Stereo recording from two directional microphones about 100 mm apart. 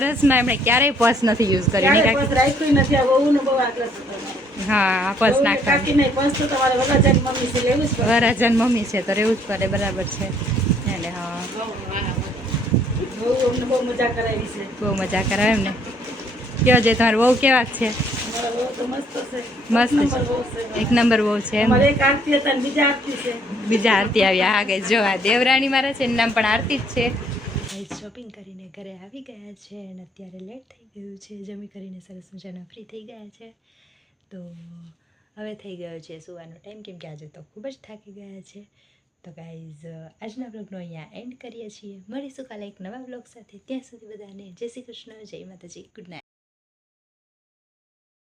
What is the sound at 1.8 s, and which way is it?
Speech, 25° right (ahead or behind).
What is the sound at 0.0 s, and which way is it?
Speech, 20° right (ahead or behind).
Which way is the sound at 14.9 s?
10° right (ahead or behind).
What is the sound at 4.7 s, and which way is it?
A woman's voice, 15° right (ahead or behind).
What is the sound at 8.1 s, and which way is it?
Speech, 15° right (ahead or behind).